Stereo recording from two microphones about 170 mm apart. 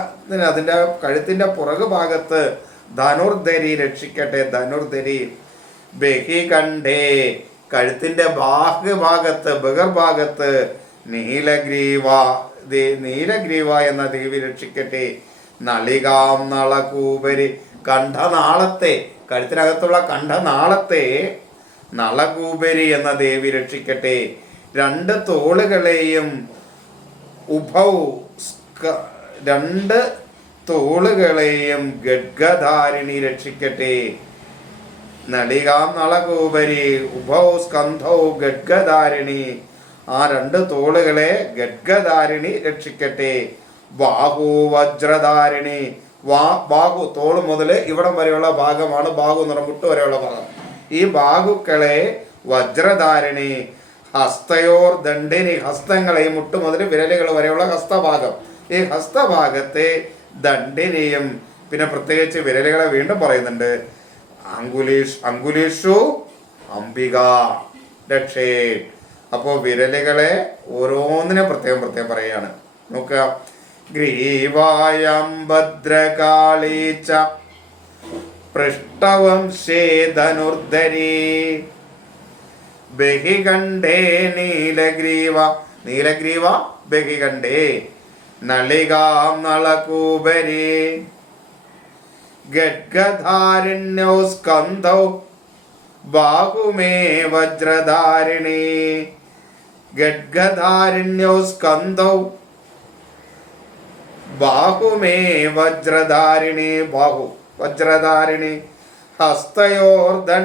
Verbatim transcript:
അതിൻ്റെ കഴുത്തിൻ്റെ പുറകു ഭാഗത്ത് ധനുർധരി രക്ഷിക്കട്ടെ. ധനുർധരി ബഹികണ്ഠേ കഴുത്തിൻ്റെ ബാഹ്യഭാഗത്ത് ബഹിർഭാഗത്ത് നീലഗ്രീവ നീലഗ്രീവ എന്ന ദേവി രക്ഷിക്കട്ടെ. നളികാം നളകൂപരി കണ്ഠനാളത്തെ കഴുത്തിനകത്തുള്ള കണ്ഠനാളത്തെ നളകൂപരി എന്ന ദേവി രക്ഷിക്കട്ടെ. രണ്ട് തോളുകളെയും ഉഭൗ രണ്ട് തോളുകളെയും ഗഡ്ഗധാരിണി രക്ഷിക്കട്ടെ. നളികാം നളകൂപരി ഉഭൗ സ്കന്ധൗ ഗഡ്ഗധാരിണി ആ രണ്ട് തോളുകളെ ഗഡ്ഗധാരിണി രക്ഷിക്കട്ടെ. ബാഹു വജ്രധാരിണി വാ ബാഹു തോള് മുതൽ ഇവിടം വരെയുള്ള ഭാഗമാണ് ബാഹു എന്ന് പറഞ്ഞ മുട്ട് വരെയുള്ള ഭാഗം. ഈ ബാഹുക്കളെ വജ്രധാരിണി. ഹസ്തയോർ ദണ്ഡിനി ഹസ്തങ്ങളെ മുട്ട് മുതൽ വിരലുകൾ വരെയുള്ള ഹസ്തഭാഗം ഈ ഹസ്തഭാഗത്തെ ദണ്ഡിനിയും പിന്നെ പ്രത്യേകിച്ച് വിരലുകളെ വീണ്ടും പറയുന്നുണ്ട്. അങ്കുലീഷ് അങ്കുലീഷു അംബിക രക്ഷേ. അപ്പോൾ വിരലുകളെ ഓരോന്നിനും പ്രത്യേകം പ്രത്യേകം പറയുകയാണ്. നോക്കുക. ഗ്രീവായം ഭദ്രകാളീച്ച പൃഷ്ടവംശേ ധനുർധരി ബഹികണ്ഠേ നീലഗ്രീവ നീലഗ്രീവ ബഹികണ്ഠേ നളികാം നളകൂപരി ഗഡ്ഗധാരിണ്യൗ സ്കന്ധൗ ബാഹുമേ വജ്രധാരിണി ഗഡ്ഗധാരിണ്യൗ സ്കന്ധൗ ബാഹുമേ വജ്രധാരിണി ബാഹു വജ്രധാരിണി. ഹസ്തയോർ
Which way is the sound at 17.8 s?
15° left (ahead or behind).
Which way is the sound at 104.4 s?
15° left (ahead or behind).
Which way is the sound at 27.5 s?
15° left (ahead or behind).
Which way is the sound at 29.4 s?
15° left (ahead or behind).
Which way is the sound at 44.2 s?
15° left (ahead or behind).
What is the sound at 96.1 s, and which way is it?
Mantra, 15° left (ahead or behind).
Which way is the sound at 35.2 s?
15° left (ahead or behind).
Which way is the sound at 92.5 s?
15° left (ahead or behind).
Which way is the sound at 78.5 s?
15° left (ahead or behind).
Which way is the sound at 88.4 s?
15° left (ahead or behind).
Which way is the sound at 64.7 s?
15° left (ahead or behind).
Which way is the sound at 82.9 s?
15° left (ahead or behind).